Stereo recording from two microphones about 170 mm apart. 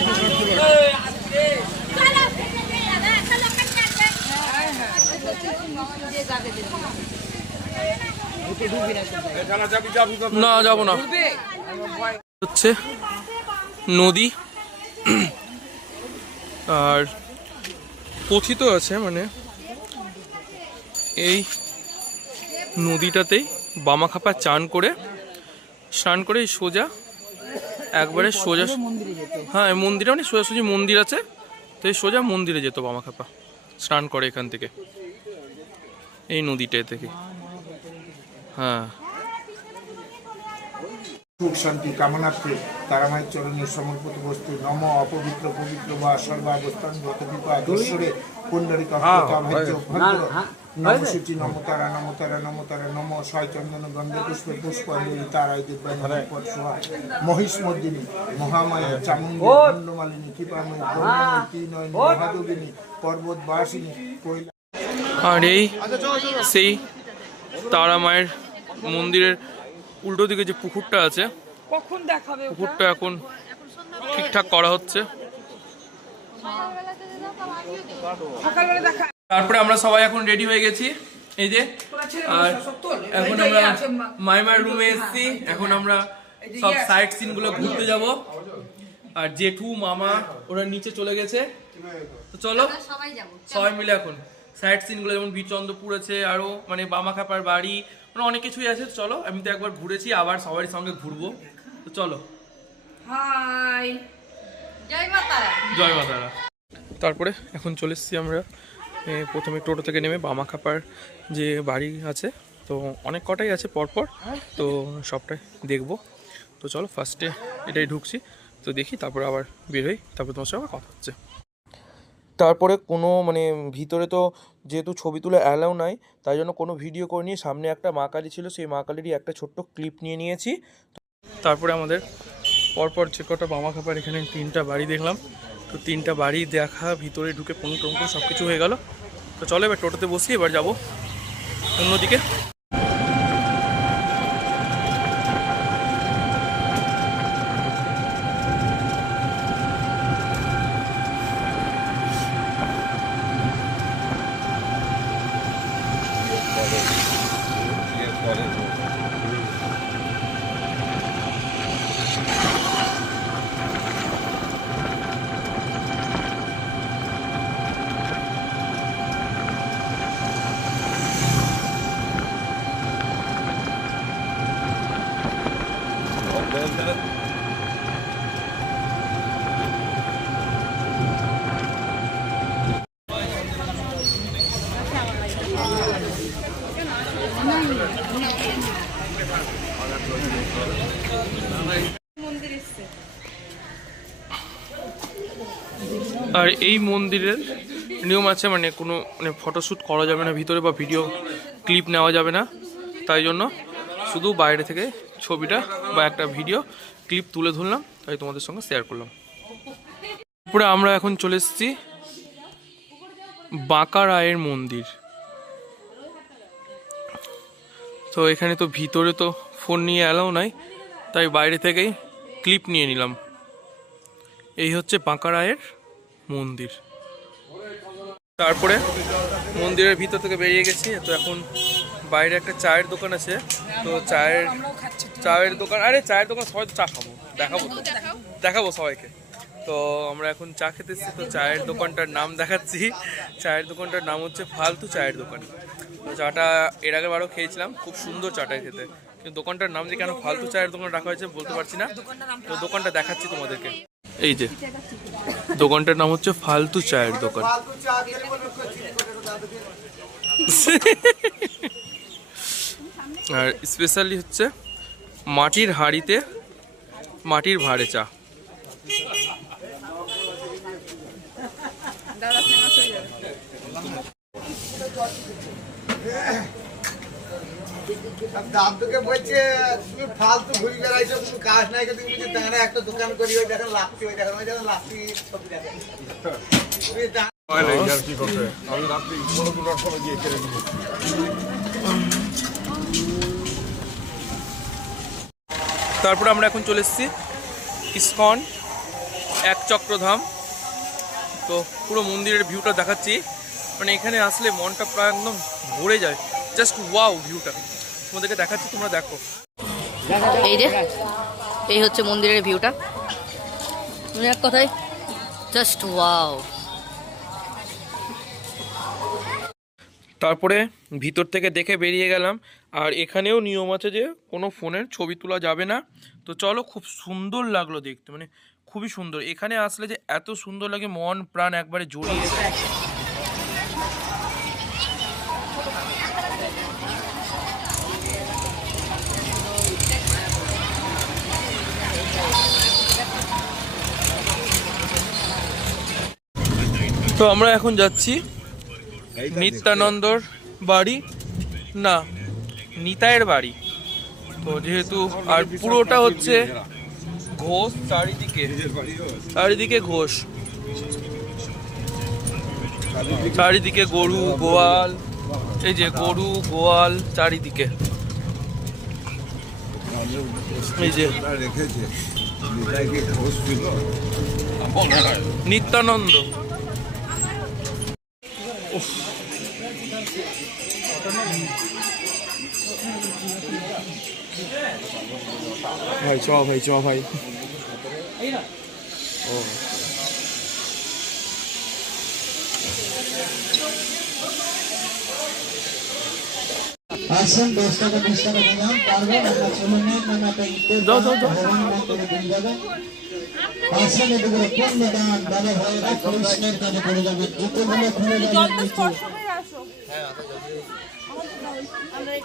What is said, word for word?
না যাবো না, হচ্ছে নদী আর কথিত আছে মানে এই নদীটাতেই বামাখাপা চান করে স্নান করে সোজা একবারে সোজা, হ্যাঁ মন্দিরে মানে সোজাসুজি মন্দির আছে, তো এই সোজা মন্দিরে যেত বামাখাপা স্নান করে এখান থেকে এই নদীটা থেকে। হ্যাঁ, সুখ শান্তি কামনার্থে তারামায়ের চরণে সমর্পিত বস্তু নম অপবিত্র পবিত্র বা সর্বাবস্থান গত বিপদরে পুণ্ডরিক নমসূচি নম তারা নম তারা নম তারা নম ছয় চন্দন গন্ধ পুষ্প পুষ্পাঞ্জলি তারাই দিব্যাঙ্গ মহিষ মর্দিনী মহামায়া চামুণ্ডী খণ্ডমালিনী কৃপাময়ী করুণাময়ী ত্রিনয়নী মহাযোগিনী পর্বতবাসিনী। আর এই সেই তারা মায়ের মন্দিরের উল্টো দিকে যে পুকুরটা আছে, পুকুরটা এখন ঠিকঠাক করা হচ্ছে। তারপরে আমরা সবাই এখন রেডি হয়ে গেছি এই যে, আর এখন আমরা মাইমার রুমে এসেছি। এখন আমরা সব সাইট সিন গুলো ঘুরতে যাব, আর জেঠু মামা ওরা নিচে চলে গেছে, তো চলো সবাই মিলে এখন সাইট সিন গুলো, যেমন বীরচন্দ্রপুর আছে, আরো মানে বামাখাপার বাড়ি, মানে অনেক কিছুই আছে। চলো, আমি তো একবার ঘুরেছি, আবার সবারই সঙ্গে ঘুরবো, তো চলো। হাই, জয় মা তারা, জয় মা তারা। তারপরে এখন চলে এসেছি আমরা প্রথমে টোটো থেকে নেমে বামাখাপার যে বাড়ি আছে, তো অনেক কটাই আছে পরপর, তো সবটাই দেখবো। তো চলো ফার্স্টে এটাই ঢুকছি, তো দেখি, তারপরে আবার বের হই, তারপরে তোমার সঙ্গে কথা হচ্ছে। তারপরে কোনো মানে ভিতরে তো যেহেতু ছবি তুলে অ্যালাউ নাই, তাই জন্য কোনো ভিডিও করে নিয়ে সামনে একটা মা কালী ছিল, সেই মা কালীরই একটা ছোট্ট ক্লিপ নিয়ে নিয়েছি। তারপরে আমাদের পরপর যে কটা বামাখাপার এখানে তিনটা বাড়ি দেখলাম, তো তিনটা বাড়ি দেখা, ভিতরে ঢুকে ফোন টোন করে সব কিছু হয়ে গেল। তো চলো এবার টোটোতে বসি, এবার যাবো অন্যদিকে। আর এই মন্দিরের নিয়ম আছে, মানে কোনো মানে ফটোশ্যুট করা যাবে না ভিতরে, বা ভিডিও ক্লিপ নেওয়া যাবে না, তাই জন্য শুধু বাইরে থেকে ছবিটা বা একটা ভিডিও ক্লিপ তুলে ধরলাম, তাই তোমাদের সঙ্গে শেয়ার করলাম। তারপরে আমরা এখন চলে এসেছি বাঁকা রায়ের মন্দির। তো এখানে তো ভিতরে তো ফোন নিয়ে অ্যালাউ নাই, তাই বাইরে থেকেই ক্লিপ নিয়ে নিলাম। এই হচ্ছে বাঁকা রায়ের মন্দির। তারপরে মন্দিরের ভিতর থেকে বেরিয়ে গেছি, তো এখন বাইরে একটা চায়ের দোকান আছে, তো চায়ের চায়ের দোকান আরে চায়ের দোকান সবাই তো চা খাবো, দেখাবো তো দেখাবো সবাইকে। তো আমরা এখন চা খেতে এসেছি, তো চায়ের দোকানটার নাম দেখাচ্ছি। চায়ের দোকানটার নাম হচ্ছে ফালতু চায়ের দোকান। তো চাটা এর আগের বারও খেয়েছিলাম, খুব সুন্দর চাটা খেতে, কিন্তু দোকানটার নাম যে কেন ফালতু চায়ের দোকান রাখা হয়েছে বলতে পারছি না। তো দোকানটা দেখাচ্ছি তোমাদেরকে। এই যে দোকানটার নাম হচ্ছে ফালতু চায়ের দোকান। আর স্পেশালি হচ্ছে মাটির হাঁড়িতে মাটির ভাঁড়ে চা। দাদুকে বলছে তুমি ফালতু ঘুরি বেড়াইছো, কোনো কাজ নাই, তুমি একটা দোকান করি, ওই দেখেন লাস্তি, ওই দেখেন ওই দেখেন লাস্তি ছবি দেখেন। আমি রাত্রি পনেরো দুটার সময় গিয়ে কেড়ে দিয়েছি। তারপরে আমরা এখন চলে এসেছি ইসকন এক চক্রধাম। তো পুরো মন্দিরের ভিউটা দেখাচ্ছি, মানে এখানে আসলে মনটা প্রায় একদম ভরে যায়, জাস্ট ওয়াও ভিউটা তোমাদেরকে দেখাচ্ছি, তোমরা দেখো। এই যে এই হচ্ছে মন্দিরের ভিউটা, মানে এক কথায় জাস্ট ওয়াও। তারপরে ভিতর থেকে দেখে বেরিয়ে গেলাম, আর এখানেও নিয়ম আছে যে কোনো ফোনের ছবি তোলা যাবে না। তো চলো, খুব সুন্দর লাগলো দেখতে, মানে খুবই সুন্দর। এখানে আসলে যে এত সুন্দর লাগে, মন প্রাণ একবারে জড়িয়ে যায়। তো আমরা এখন যাচ্ছি নিত্যানন্দর বাড়ি, না নিতাইয়ের বাড়ি। তো যেহেতু আর পুরোটা হচ্ছে ঘোষ, চারিদিকে চারিদিকে ঘোষ, চারিদিকে গরু গোয়াল, এই যে গরু গোয়াল চারিদিকে, এই যে নিত্যানন্দ। ভাই চ ভাই চ ভাই ও আসুন দশ টাকা বিশ টাকা নিলাম, পারবেন আপনার ছেলে মেয়ে নানা পেতে যাও যাও যাও আসলে এগুলো কোন দান দাদা ভাইরা কৃষ্ণের কাছে করে যাবে, জুতোগুলো খুলে যাবে।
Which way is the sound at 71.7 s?
45° right (ahead or behind).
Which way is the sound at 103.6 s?
15° left (ahead or behind).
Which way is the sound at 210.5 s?
Centre (ahead or behind).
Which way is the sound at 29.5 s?
15° right (ahead or behind).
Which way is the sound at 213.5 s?
Centre (ahead or behind).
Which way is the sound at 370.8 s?
5° right (ahead or behind).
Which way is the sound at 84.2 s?
15° right (ahead or behind).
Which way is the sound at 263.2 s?
Centre (ahead or behind).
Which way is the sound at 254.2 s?
5° right (ahead or behind).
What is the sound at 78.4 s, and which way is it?
Speech, 50° right (ahead or behind).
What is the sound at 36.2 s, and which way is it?
Speech, centre (ahead or behind).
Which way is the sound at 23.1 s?
5° right (ahead or behind).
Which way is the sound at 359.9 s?
15° left (ahead or behind).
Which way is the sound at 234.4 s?
65° left (ahead or behind).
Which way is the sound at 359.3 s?
5° left (ahead or behind).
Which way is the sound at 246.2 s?
Centre (ahead or behind).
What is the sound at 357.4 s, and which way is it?
Speech, 30° left (ahead or behind).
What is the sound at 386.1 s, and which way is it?
Speech, 60° left (ahead or behind).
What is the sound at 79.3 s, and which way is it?
Speech, 5° right (ahead or behind).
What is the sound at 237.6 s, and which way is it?
Speech, 45° left (ahead or behind).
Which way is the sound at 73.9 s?
30° left (ahead or behind).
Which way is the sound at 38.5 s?
10° right (ahead or behind).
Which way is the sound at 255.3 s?
25° right (ahead or behind).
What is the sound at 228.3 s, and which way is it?
Speech, centre (ahead or behind).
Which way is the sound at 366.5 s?
10° left (ahead or behind).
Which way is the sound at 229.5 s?
Centre (ahead or behind).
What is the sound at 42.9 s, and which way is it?
Speech, 20° left (ahead or behind).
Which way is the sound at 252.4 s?
5° left (ahead or behind).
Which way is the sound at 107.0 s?
5° left (ahead or behind).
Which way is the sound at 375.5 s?
5° left (ahead or behind).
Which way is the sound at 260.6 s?
Centre (ahead or behind).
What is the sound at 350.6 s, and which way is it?
Speech, 10° right (ahead or behind).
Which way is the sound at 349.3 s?
10° left (ahead or behind).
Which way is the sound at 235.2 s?
Centre (ahead or behind).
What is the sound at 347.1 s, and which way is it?
Speech, 5° right (ahead or behind).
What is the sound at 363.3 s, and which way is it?
Speech, 10° left (ahead or behind).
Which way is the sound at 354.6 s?
10° left (ahead or behind).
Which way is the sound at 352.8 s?
10° left (ahead or behind).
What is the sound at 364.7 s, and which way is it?
Speech, 30° left (ahead or behind).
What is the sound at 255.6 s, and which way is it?
Speech, 5° right (ahead or behind).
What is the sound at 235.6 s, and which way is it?
Speech, 15° left (ahead or behind).